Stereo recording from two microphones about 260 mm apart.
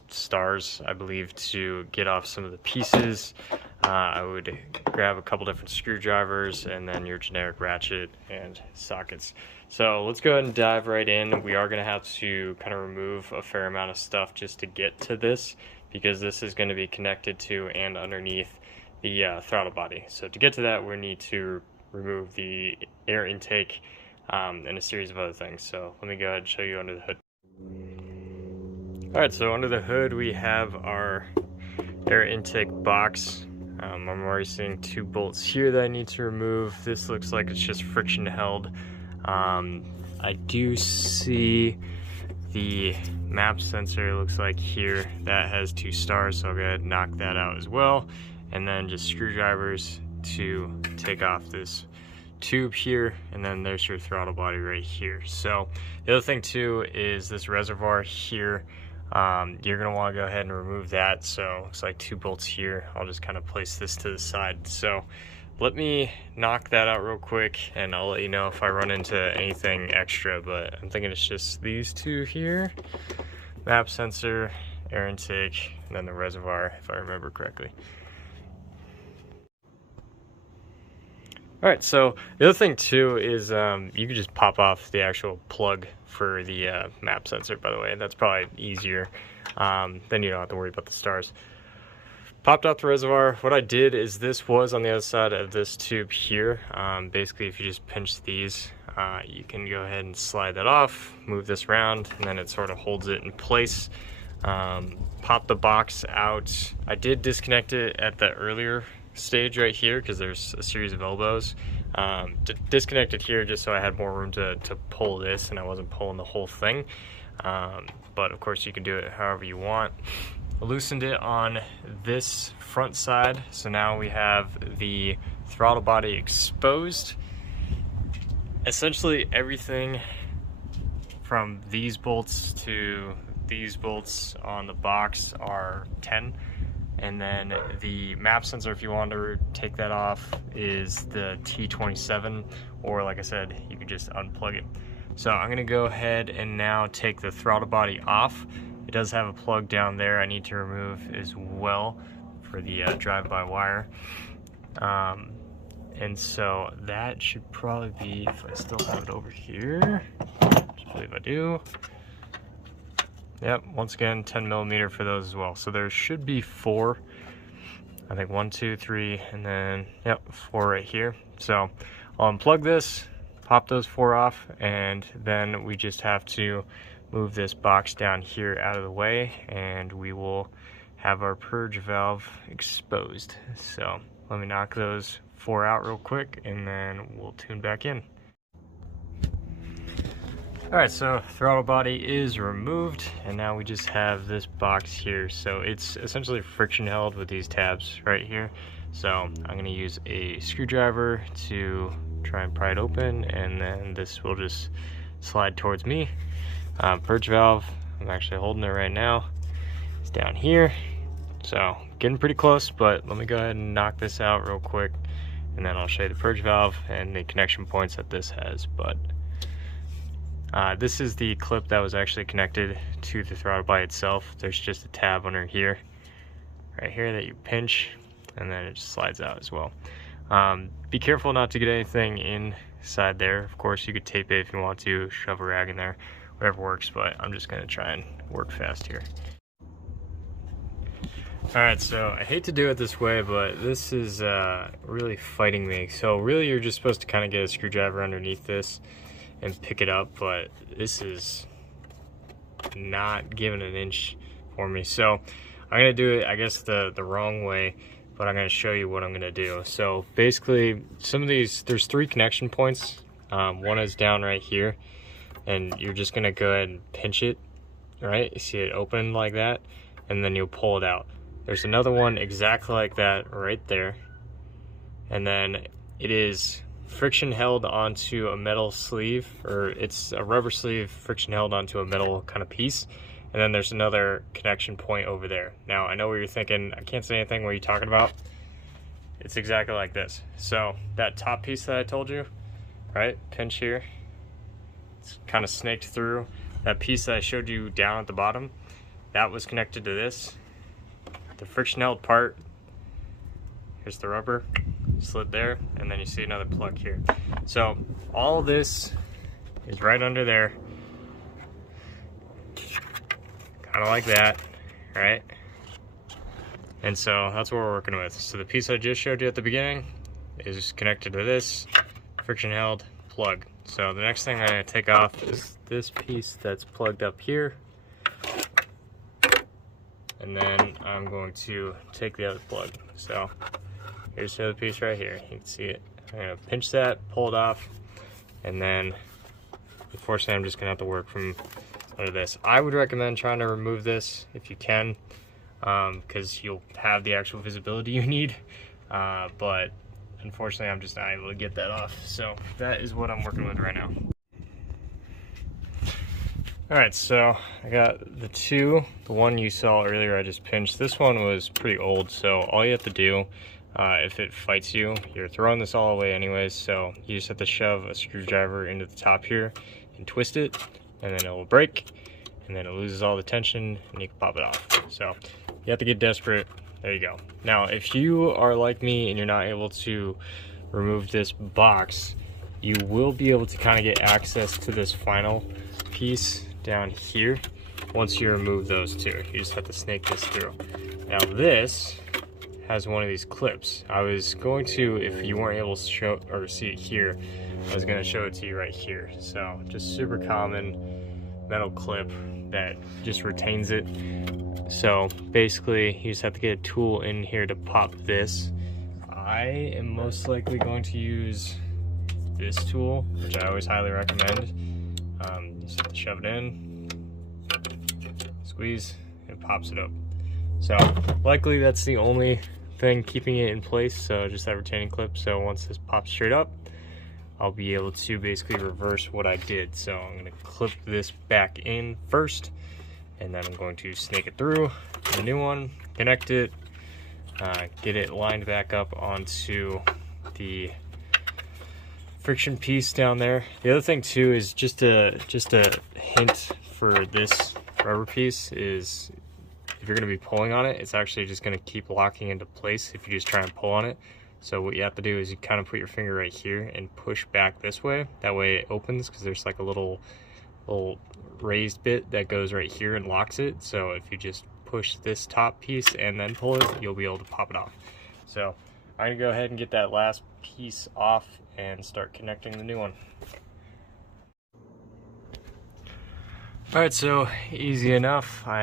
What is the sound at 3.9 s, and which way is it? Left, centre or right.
Speech, centre.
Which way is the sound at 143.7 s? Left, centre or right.
Centre.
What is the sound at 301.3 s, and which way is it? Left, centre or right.
Speech, centre.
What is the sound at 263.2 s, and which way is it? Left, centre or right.
Speech, centre.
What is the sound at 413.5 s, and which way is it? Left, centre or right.
Speech, left.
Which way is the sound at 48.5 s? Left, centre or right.
Centre.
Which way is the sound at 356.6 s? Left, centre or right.
Centre.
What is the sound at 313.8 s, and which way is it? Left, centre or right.
Speech, centre.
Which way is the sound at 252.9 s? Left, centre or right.
Centre.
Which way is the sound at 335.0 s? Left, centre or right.
Centre.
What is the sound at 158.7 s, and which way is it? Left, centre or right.
Speech, right.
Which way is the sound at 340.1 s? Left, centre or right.
Centre.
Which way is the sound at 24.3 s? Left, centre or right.
Centre.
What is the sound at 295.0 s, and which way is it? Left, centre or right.
Speech, centre.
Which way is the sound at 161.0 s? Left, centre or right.
Centre.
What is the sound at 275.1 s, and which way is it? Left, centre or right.
Speech, centre.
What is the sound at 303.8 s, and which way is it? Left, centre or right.
Speech, centre.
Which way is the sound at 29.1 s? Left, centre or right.
Centre.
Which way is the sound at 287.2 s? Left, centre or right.
Centre.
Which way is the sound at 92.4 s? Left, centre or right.
Centre.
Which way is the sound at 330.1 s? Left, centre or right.
Centre.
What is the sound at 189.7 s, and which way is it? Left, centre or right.
Vehicle, centre.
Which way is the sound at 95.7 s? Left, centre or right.
Centre.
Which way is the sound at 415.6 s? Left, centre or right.
Centre.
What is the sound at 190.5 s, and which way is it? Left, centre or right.
Speech, centre.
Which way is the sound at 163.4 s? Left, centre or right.
Centre.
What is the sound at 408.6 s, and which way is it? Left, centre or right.
Music, left.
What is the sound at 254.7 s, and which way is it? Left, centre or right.
Speech, centre.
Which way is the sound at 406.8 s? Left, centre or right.
Centre.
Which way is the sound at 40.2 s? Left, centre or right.
Left.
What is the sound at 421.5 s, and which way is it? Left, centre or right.
Speech, left.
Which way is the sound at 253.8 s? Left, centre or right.
Left.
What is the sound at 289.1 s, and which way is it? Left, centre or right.
Speech, centre.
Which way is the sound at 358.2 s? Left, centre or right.
Centre.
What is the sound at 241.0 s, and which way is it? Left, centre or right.
Speech, centre.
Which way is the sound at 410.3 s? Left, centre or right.
Left.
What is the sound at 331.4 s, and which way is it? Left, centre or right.
Speech, centre.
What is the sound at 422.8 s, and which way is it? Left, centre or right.
Speech, centre.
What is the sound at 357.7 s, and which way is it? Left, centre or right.
Speech, left.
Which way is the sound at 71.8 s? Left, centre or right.
Centre.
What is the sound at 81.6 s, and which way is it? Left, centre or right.
Speech, centre.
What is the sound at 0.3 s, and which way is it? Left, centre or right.
Speech, centre.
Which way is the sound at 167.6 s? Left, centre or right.
Centre.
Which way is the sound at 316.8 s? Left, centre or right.
Centre.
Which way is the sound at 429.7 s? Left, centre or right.
Centre.